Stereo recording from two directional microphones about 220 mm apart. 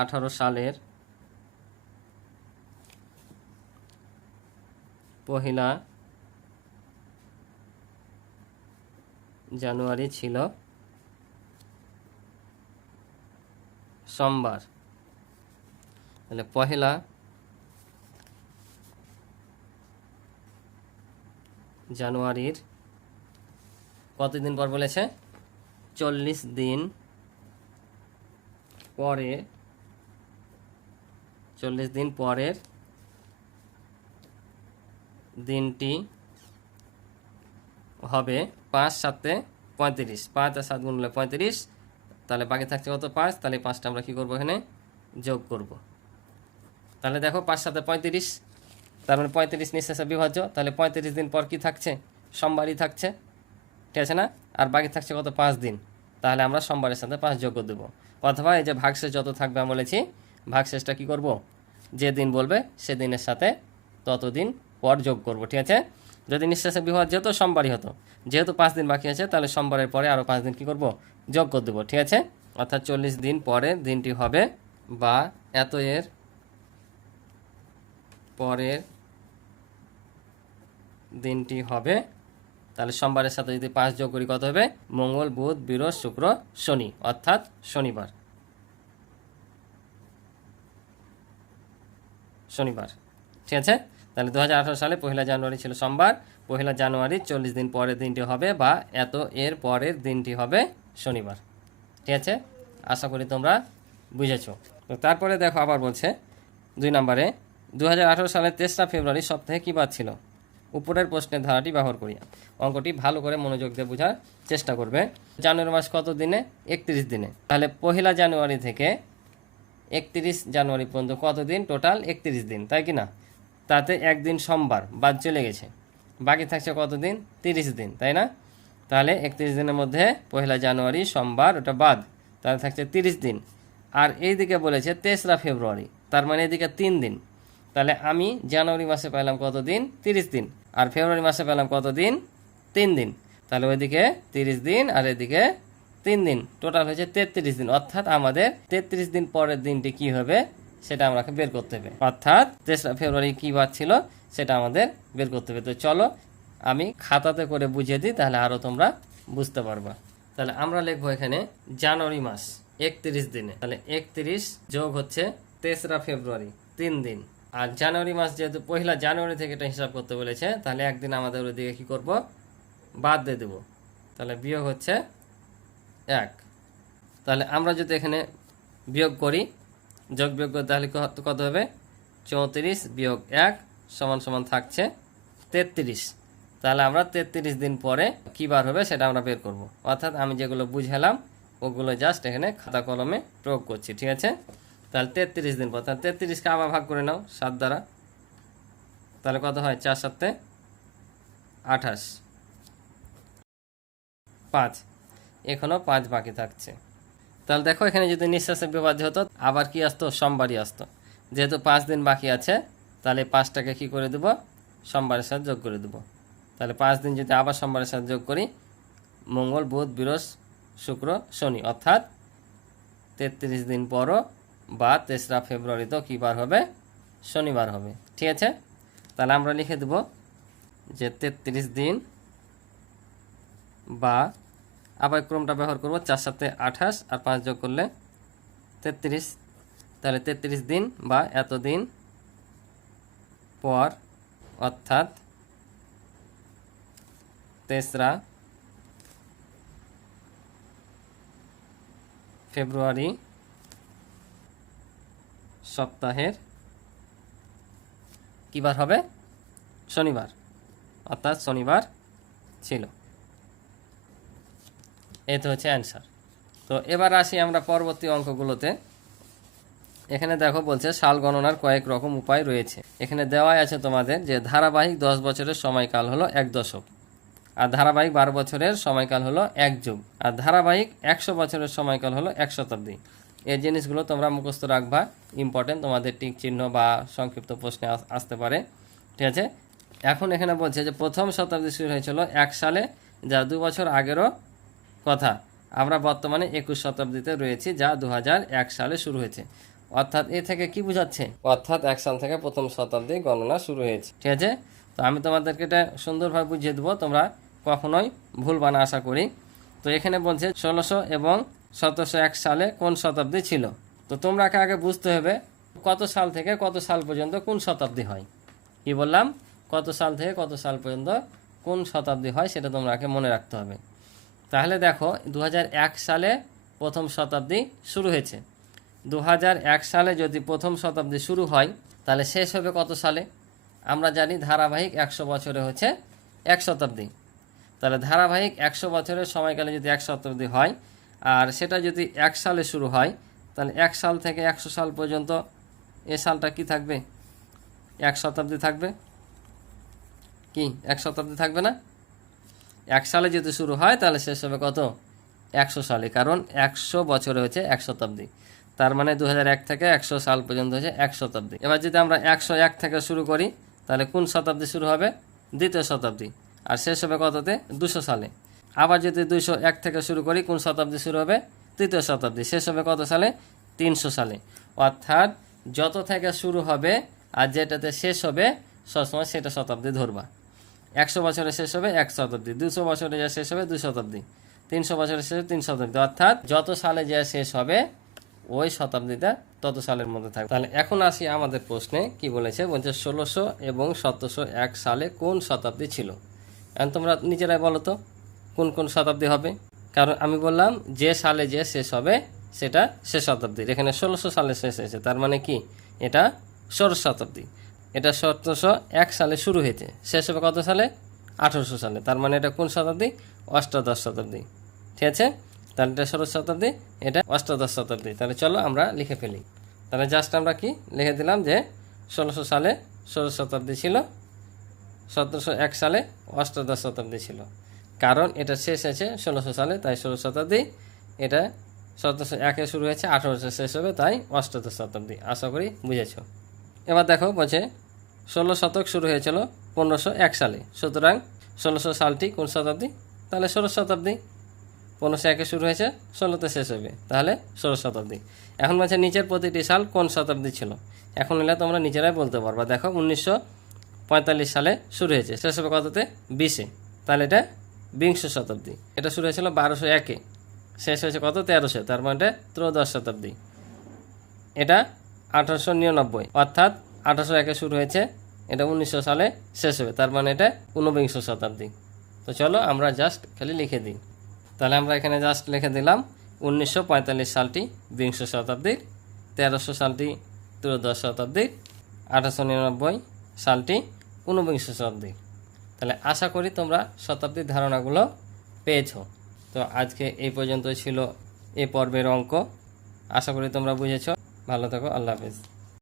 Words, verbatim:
আঠারো সালের পহেলা জানুয়ারি ছিল সোমবার। তাহলে পহেলা জানুয়ারির কতদিন পর বলেছে? চল্লিশ দিন পরে, চল্লিশ দিন পরের দিনটি হবে পাঁচ সাতে পঁয়ত্রিশ। পাঁচ আর সাত গুণ হলে পঁয়ত্রিশ, তাহলে বাকি থাকছে কত? পাঁচ। তাহলে পাঁচটা আমরা কী করবো? এখানে যোগ করব। তাহলে দেখো পাঁচ সাথে পঁয়ত্রিশ, তার মানে পঁয়ত্রিশ নিঃশেষে বিভাজ্য। তাহলে পঁয়ত্রিশ দিন পর কি থাকছে? সোমবারই থাকছে, ঠিক আছে না? আর বাকি থাকছে কত? পাঁচ দিন। তাহলে আমরা সোমবারের সাথে পাঁচ যোগ করে দেবো। অথবা এই যে ভাগশেষ যত থাকবে আমরা বলেছি, ভাগশেষটা কী করব? যে দিন বলবে সেদিনের সাথে ততদিন পর যোগ করব, ঠিক আছে? যদি নিঃশেষে বিভাজ্য হতো সোমবারই হতো, যেহেতু পাঁচ দিন বাকি আছে তাহলে সোমবারের পরে আরও পাঁচ দিন কী করব? যোগ করে দেবো, ঠিক আছে? অর্থাৎ চল্লিশ দিন পরের দিনটি হবে, বা এত এর পরের দিনটি হবে। তাহলে সোমবারের সাথে যদি পাঁচ যোগ করি কত হবে? মঙ্গল, বুধ, বৃহস্পতি, শুক্র, শনি, অর্থাৎ শনিবার। শনিবার, ঠিক আছে? তাহলে দু হাজার আঠারো সালে পহেলা জানুয়ারি ছিল সোমবার। পহেলা জানুয়ারি চল্লিশ দিন পরের দিনটি হবে, বা এত এর পরের দিনটি হবে শনিবার, ঠিক আছে? আশা করি তোমরা বুঝেছো। তো তারপরে দেখো আবার বলছে দুই নম্বরে, দু হাজার আঠারো সালের তেসরা ফেব্রুয়ারি সপ্তাহে কী বার ছিল? উপরের প্রশ্নের ধারাটি ব্যবহার করি। অঙ্কটি ভালো করে মনোযোগ দিয়ে বোঝার চেষ্টা করবে। জানুয়ারি মাস কত দিনে? একত্রিশ দিনে। তাহলে পহেলা জানুয়ারি থেকে একত্রিশ জানুয়ারি পর্যন্ত কত দিন? টোটাল একত্রিশ দিন, তাই কি না? তাতে একদিন সোমবার বাদ চলে গেছে, বাকি থাকছে কত দিন? তিরিশ দিন, তাই না? তাহলে একত্রিশ দিনের মধ্যে পহেলা জানুয়ারি সোমবার ওটা বাদ, তাহলে থাকছে তিরিশ দিন। আর এই দিকে বলেছে তেসরা ফেব্রুয়ারি, তার মানে এদিকে তিন দিন। তাহলে আমি জানুয়ারি মাসে পেলাম কত দিন? তিরিশ দিন। আর ফেব্রুয়ারি মাসে পেলাম কত দিন? তিন দিন। তাহলে ওইদিকে তিরিশ দিন আর এদিকে তিন দিন, টোটাল হয়েছে তেত্রিশ দিন। অর্থাৎ আমাদের তেত্রিশ দিন পরের দিনটি কি হবে সেটা আমাকে বের করতে হবে। অর্থাৎ তেসরা ফেব্রুয়ারি কী বার ছিল সেটা আমাদের বের করতে হবে। তো চলো আমি খাতাতে করে বুঝিয়ে দিই, তাহলে আরও তোমরা বুঝতে পারবা। তাহলে আমরা লিখবো এখানে জানুয়ারি মাস একত্রিশ দিনে। তাহলে একত্রিশ যোগ হচ্ছে তেসরা ফেব্রুয়ারি, তিন দিন। আর জানুয়ারি মাস যেহেতু পহেলা জানুয়ারি থেকে এটা হিসাব করতে বলেছে, তাহলে একদিন আমাদের ওইদিকে কী করবো? বাদ দিয়ে দেবো। তাহলে বিয়োগ হচ্ছে এক। তাহলে আমরা যদি এখানে বিয়োগ করি, যোগ বিয়োগ করি, তাহলে কত হবে? চৌত্রিশ বিয়োগ এক সমান সমান থাকছে তেত্রিশ। তাহলে আমরা তেত্রিশ দিন পরে কী বার হবে সেটা আমরা বের করব। অর্থাৎ আমি যেগুলো বুঝালাম ওগুলো জাস্ট এখানে খাতা কলমে প্রয়োগ করছি, ঠিক আছে? তাহলে তেত্রিশ দিন পর, তাহলে তেত্রিশকে আবার ভাগ করে নাও সাত দ্বারা, তাহলে কত হয়? চার সাতে আঠাশ, পাঁচ, এখনও পাঁচ বাকি থাকছে। তাহলে দেখো এখানে যদি নিঃশ্বাসে বিভাজ্য হতো আবার কি আসতো? সোমবারই আসতো। যেহেতু পাঁচ দিন বাকি আছে তাহলে পাঁচটাকে কি করে দেবো? সোমবারের সাথে যোগ করে দেবো। তাহলে পাঁচ দিন যদি আবার সোমবারের সাথে যোগ করি, মঙ্গল, বুধ, বৃহস্পতি, শুক্র, শনি, অর্থাৎ তেত্রিশ দিন পরও বা তেসরা ফেব্রুয়ারিতেও কী বার হবে? শনিবার হবে, ঠিক আছে? তাহলে আমরা লিখে দেব যে তেত্রিশ দিন, বা আবার ক্রমটা ব্যবহার করব, চার সাথে আঠাশ আর পাঁচ যোগ করলে তেত্রিশ। তাহলে তেত্রিশ দিন বা এতদিন পর, অর্থাৎ তেসরা ফেব্রুয়ারি সপ্তাহের কী বার হবে? শনিবার, অর্থাৎ শনিবার ছিল। এই তো হচ্ছে অ্যান্সার। তো এবার আসি আমরা পরবর্তী অঙ্কগুলোতে। এখানে দেখো বলছে সাল গণনার কয়েক রকম উপায় রয়েছে। এখানে দেওয়াই আছে তোমাদের যে ধারাবাহিক দশ বছরের সময়কাল হলো এক দশক, আর ধারাবাহিক বারো বছরের সময়কাল হলো এক যুগ, আর ধারাবাহিক একশো বছরের সময়কাল হলো এক শতাব্দী। এই জিনিসগুলো তোমরা মুখস্থ রাখবা, ইম্পর্টেন্ট, তোমাদের টিক চিহ্ন বা সংক্ষিপ্ত প্রশ্নে আসতে পারে, ঠিক আছে। এখন এখানে বলছে যে প্রথম শতাব্দী শুরু হয়েছিল এক সালে, যা দু বছর আগেরও কথা। আমরা বর্তমানে একুশ শতাব্দীতে রয়েছি, যা দু হাজার এক সালে শুরু হয়েছে। অর্থাৎ এ থেকে কি বোঝাচ্ছে? অর্থাৎ এক সাল থেকে প্রথম শতাব্দী গণনা শুরু হয়েছে, ঠিক আছে। তো আমি তোমাদেরকে এটা সুন্দরভাবে বুঝিয়ে দেবো, তোমরা কখনোই ভুল বানা আশা করি। তো এখানে বলছে ষোলোশো এবং সতেরোশো এক সালে কোন শতাব্দী ছিল। তো তোমরা আগে বুঝতে হবে কত সাল থেকে কত সাল পর্যন্ত কোন শতাব্দী হয়। কি বললাম? কত সাল থেকে কত সাল পর্যন্ত কোন শতাব্দী হয় সেটা তোমরা আগে মনে রাখতে হবে। তাহলে দেখো দু হাজার এক সালে প্রথম শতাব্দী শুরু হয়েছে। দু হাজার এক সালে যদি প্রথম শতাব্দী শুরু হয় তাহলে শেষ হবে কত সালে? আমরা জানি ধারাবাহিক একশো বছরে হচ্ছে এক শতাব্দী। তাহলে ধারাবাহিক একশো বছরের সময়কালে যদি এক শতাব্দী হয় আর সেটা যদি এক সালে শুরু হয় তাহলে এক সাল থেকে একশো সাল পর্যন্ত এ সালটা কি থাকবে? এক শতাব্দী থাকবে। কি এক শতাব্দী থাকবে না? এক সালে যদি শুরু হয় তাহলে শেষ হবে কত? একশো সালে, কারণ একশো বছরে হচ্ছে এক শতাব্দী। তার মানে দু হাজার এক থেকে একশো সাল পর্যন্ত হচ্ছে এক শতাব্দী। এবার যদি আমরা একশো এক থেকে শুরু করি তাহলে কোন শতাব্দী শুরু হবে? দ্বিতীয় শতাব্দী। আর শেষ হবে কততে? দুশো সালে। আবার যদি দুইশো এক থেকে শুরু করি কোন শতাব্দী শুরু হবে? তৃতীয় শতাব্দী। শেষ হবে কত সালে? তিনশো সালে। অর্থাৎ যত থেকে শুরু হবে আর যেটাতে শেষ হবে সবসময় সেটা শতাব্দী ধরবা। একশো বছরে শেষ হবে এক শতাব্দী, দুশো বছরে যা শেষ হবে দুই শতাব্দী, তিনশো বছরে শেষ হবে তিন শতাব্দী। অর্থাৎ যত সালে যা শেষ হবে ওই শতাব্দীটা তত সালের মধ্যে থাকবে। তাহলে এখন আসি আমাদের প্রশ্নে, কি বলেছে? বলছে ষোলোশো এবং সতেরোশো এক সালে কোন শতাব্দী ছিল। এখন তোমরা নিজেরাই বলো তো কোন কোন শতাব্দী হবে। কারণ আমি বললাম যে সালে যে শেষ হবে সেটা শেষ শতাব্দীর। এখানে ষোলোশো সালে শেষ হয়েছে, তার মানে কি এটা ষোড়শ শতাব্দী। এটা সতেরোশো এক সালে শুরু হয়েছে, শেষ হবে কত সালে? আঠারোশো সালে। তার মানে এটা কোন শতাব্দী? অষ্টাদশ শতাব্দী, ঠিক আছে। তাহলে এটা ষোড়শ শতাব্দী, এটা অষ্টাদশ শতাব্দী। তাহলে চলো আমরা লিখে ফেলি। তাহলে জাস্ট আমরা কি লিখে দিলাম যে ষোলোশো সালে ষোড়শ শতাব্দী ছিল, সতেরোশো এক সালে অষ্টাদশ শতাব্দী ছিল। কারণ এটা শেষ হয়েছে ষোলোশো সালে, তাই ষোড়শ শতাব্দী। এটা সতেরোশো একে শুরু হয়েছে, আঠারোশো শেষ হবে, তাই অষ্টাদশ শতাব্দী। আশা করি বুঝেছ। এবার দেখো বলছে ষোলো শতক শুরু হয়েছিল পনেরোশো এক সালে, সুতরাং ষোলোশো সালটি কোন শতাব্দী? তাহলে ষোড়শ শতাব্দী। পনেরোশো একে শুরু হয়েছে, ষোলোতে শেষ হবে, তাহলে ষোড়শ শতাব্দী। এখন বলছে নিচের প্রতিটি সাল কোন শতাব্দী ছিল। এখন এলে তোমরা নিজেরাই বলতে পারবা। দেখো উনিশশো পঁয়তাল্লিশ সালে শুরু হয়েছে, শেষ হবে কততে? বিশে, তাহলে এটা বিংশ শতাব্দী। এটা শুরু হয়েছিল বারোশো একে, শেষ হয়েছে কত? তেরোশো, তার মানে এটা ত্রয়োদশ শতাব্দী। এটা আঠারোশো নিরানব্বই, অর্থাৎ আঠারোশো একে শুরু হয়েছে, এটা উনিশশো সালে শেষ হবে, তার মানে এটা ঊনবিংশ শতাব্দী। তো চলো আমরা জাস্ট খালি লিখে দিই। তাহলে আমরা এখানে জাস্ট লিখে দিলাম উনিশশো পঁয়তাল্লিশ সালটি বিংশ শতাব্দীর, তেরোশো সালটি ত্রয়োদশ শতাব্দীর, আঠারোশো নিরানব্বই সালটি ঊনবিংশ শতাব্দী। তাহলে আশা করি তোমরা শতাব্দীর ধারণাগুলো পেয়েছ। তো আজকে এই পর্যন্ত ছিল এই পর্বের অঙ্ক। আশা করি তোমরা বুঝেছ। ভালো থাকো, আল্লাহ হাফেজ।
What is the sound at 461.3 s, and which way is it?
Speech, 30° right (ahead or behind).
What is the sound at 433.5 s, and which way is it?
Speech, 40° right (ahead or behind).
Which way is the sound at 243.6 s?
65° right (ahead or behind).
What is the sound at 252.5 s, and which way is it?
Speech, 65° right (ahead or behind).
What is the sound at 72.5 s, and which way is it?
Speech, 60° right (ahead or behind).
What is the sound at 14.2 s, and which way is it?
Speech, 75° right (ahead or behind).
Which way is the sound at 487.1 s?
60° right (ahead or behind).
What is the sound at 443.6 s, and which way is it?
Speech, 30° right (ahead or behind).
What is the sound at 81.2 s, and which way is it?
Speech, 60° right (ahead or behind).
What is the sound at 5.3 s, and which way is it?
Speech, 75° right (ahead or behind).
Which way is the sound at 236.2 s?
65° right (ahead or behind).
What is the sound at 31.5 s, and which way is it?
Speech, 70° right (ahead or behind).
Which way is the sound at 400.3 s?
80° right.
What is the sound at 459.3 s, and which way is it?
Speech, 60° right (ahead or behind).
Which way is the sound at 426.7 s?
60° right (ahead or behind).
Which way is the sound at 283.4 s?
50° right (ahead or behind).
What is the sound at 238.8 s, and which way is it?
Speech, 65° right (ahead or behind).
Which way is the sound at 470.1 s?
55° right (ahead or behind).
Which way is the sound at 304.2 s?
45° right (ahead or behind).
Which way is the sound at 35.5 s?
70° right (ahead or behind).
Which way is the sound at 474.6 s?
75° right (ahead or behind).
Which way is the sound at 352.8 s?
50° right (ahead or behind).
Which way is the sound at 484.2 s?
65° right (ahead or behind).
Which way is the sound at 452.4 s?
75° right (ahead or behind).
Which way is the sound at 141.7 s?
40° right (ahead or behind).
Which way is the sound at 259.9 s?
65° right (ahead or behind).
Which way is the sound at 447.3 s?
60° right (ahead or behind).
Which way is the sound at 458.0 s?
60° right (ahead or behind).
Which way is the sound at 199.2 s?
55° right (ahead or behind).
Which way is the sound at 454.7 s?
70° right (ahead or behind).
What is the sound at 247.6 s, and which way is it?
Speech, 60° right (ahead or behind).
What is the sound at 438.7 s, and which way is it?
Speech, 70° right (ahead or behind).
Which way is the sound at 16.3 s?
70° right (ahead or behind).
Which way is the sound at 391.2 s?
75° right (ahead or behind).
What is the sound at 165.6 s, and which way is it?
Speech, 55° right (ahead or behind).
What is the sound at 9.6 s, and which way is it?
Speech, 75° right (ahead or behind).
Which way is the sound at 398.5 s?
65° right (ahead or behind).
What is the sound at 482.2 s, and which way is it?
Speech, 40° right (ahead or behind).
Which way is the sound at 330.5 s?
50° right (ahead or behind).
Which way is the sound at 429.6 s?
35° right (ahead or behind).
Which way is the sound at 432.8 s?
65° right (ahead or behind).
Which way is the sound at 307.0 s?
40° right (ahead or behind).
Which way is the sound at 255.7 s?
70° right (ahead or behind).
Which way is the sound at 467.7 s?
60° right (ahead or behind).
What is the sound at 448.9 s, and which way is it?
Speech, 75° right (ahead or behind).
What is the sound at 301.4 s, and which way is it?
Speech, 10° right (ahead or behind).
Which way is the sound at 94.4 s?
55° right (ahead or behind).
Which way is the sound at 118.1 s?
35° right (ahead or behind).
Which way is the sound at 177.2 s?
60° right (ahead or behind).